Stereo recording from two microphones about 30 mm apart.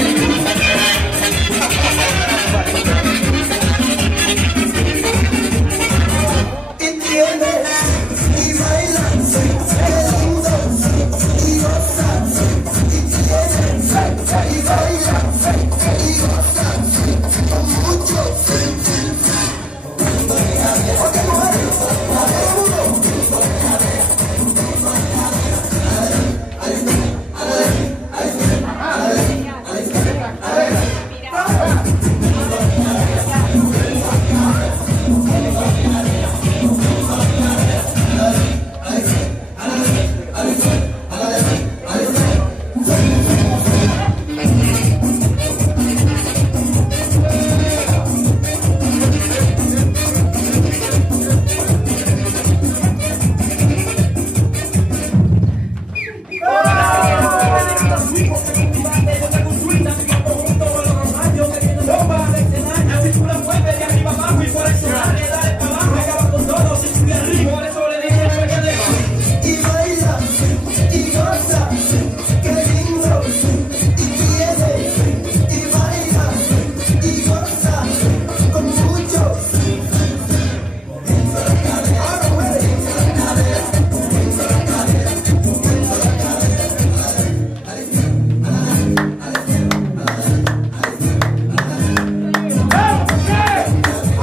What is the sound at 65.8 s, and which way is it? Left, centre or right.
Music, left.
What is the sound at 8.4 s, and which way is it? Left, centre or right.
Music, right.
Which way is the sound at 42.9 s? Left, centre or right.
Right.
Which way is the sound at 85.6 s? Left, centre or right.
Left.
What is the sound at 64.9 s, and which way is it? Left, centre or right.
Music, right.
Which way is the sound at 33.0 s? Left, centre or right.
Right.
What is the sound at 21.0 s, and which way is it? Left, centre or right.
Music, right.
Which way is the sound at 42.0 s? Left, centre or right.
Centre.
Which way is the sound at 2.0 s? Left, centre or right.
Right.